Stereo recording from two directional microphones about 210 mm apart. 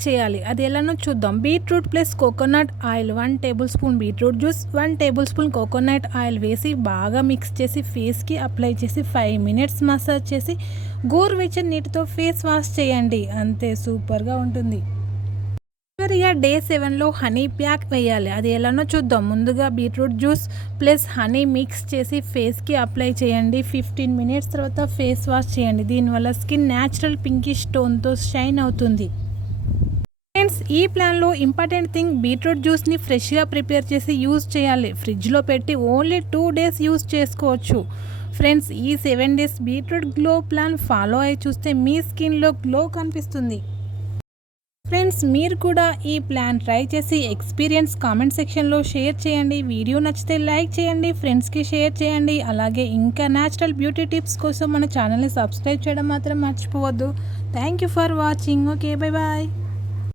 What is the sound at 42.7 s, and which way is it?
A woman's voice, 20° right (ahead or behind).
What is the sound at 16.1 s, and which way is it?
A woman's voice, 35° right (ahead or behind).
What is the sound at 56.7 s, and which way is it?
Speech, centre (ahead or behind).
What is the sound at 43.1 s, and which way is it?
Speech, centre (ahead or behind).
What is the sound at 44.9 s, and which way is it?
Speech, 15° right (ahead or behind).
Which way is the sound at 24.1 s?
20° right (ahead or behind).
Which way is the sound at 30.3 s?
35° right (ahead or behind).